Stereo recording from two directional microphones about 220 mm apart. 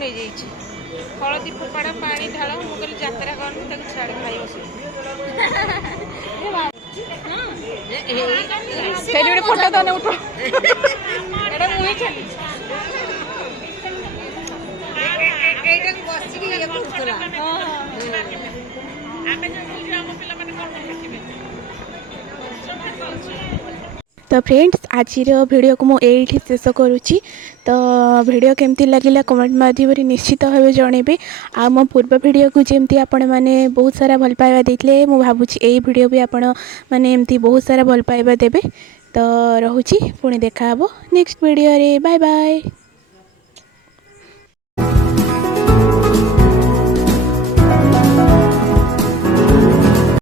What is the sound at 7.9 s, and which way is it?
Speech, 45° left (ahead or behind).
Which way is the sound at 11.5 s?
40° left (ahead or behind).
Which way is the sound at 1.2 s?
35° left (ahead or behind).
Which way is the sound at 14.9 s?
35° left (ahead or behind).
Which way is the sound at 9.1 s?
10° left (ahead or behind).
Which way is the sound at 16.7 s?
35° left (ahead or behind).